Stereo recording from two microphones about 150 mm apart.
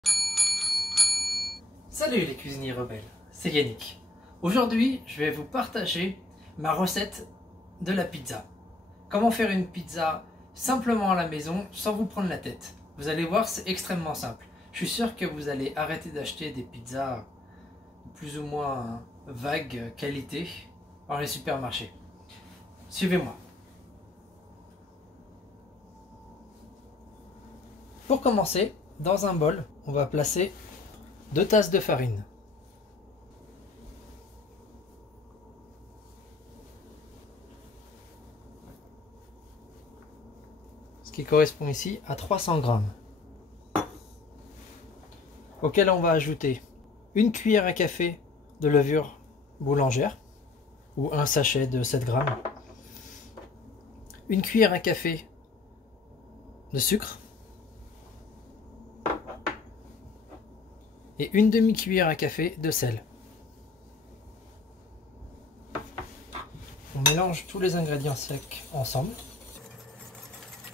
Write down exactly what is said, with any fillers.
Salut les cuisiniers rebelles, c'est Yannick. Aujourd'hui, je vais vous partager ma recette de la pizza. Comment faire une pizza simplement à la maison sans vous prendre la tête. Vous allez voir, c'est extrêmement simple. Je suis sûr que vous allez arrêter d'acheter des pizzas plus ou moins vague qualité dans les supermarchés. Suivez-moi. Pour commencer, dans un bol, on va placer deux tasses de farine. Ce qui correspond ici à trois cents grammes. Auquel on va ajouter une cuillère à café de levure boulangère ou un sachet de sept grammes, une cuillère à café de sucre et une demi-cuillère à café de sel. On mélange tous les ingrédients secs ensemble.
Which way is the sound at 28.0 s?
45° left (ahead or behind).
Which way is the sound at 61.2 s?
65° left (ahead or behind).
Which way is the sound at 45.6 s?
60° left (ahead or behind).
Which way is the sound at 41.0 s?
75° left (ahead or behind).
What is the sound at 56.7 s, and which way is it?
Speech, 75° left (ahead or behind).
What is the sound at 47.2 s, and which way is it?
Speech, 55° left (ahead or behind).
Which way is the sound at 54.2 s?
70° left (ahead or behind).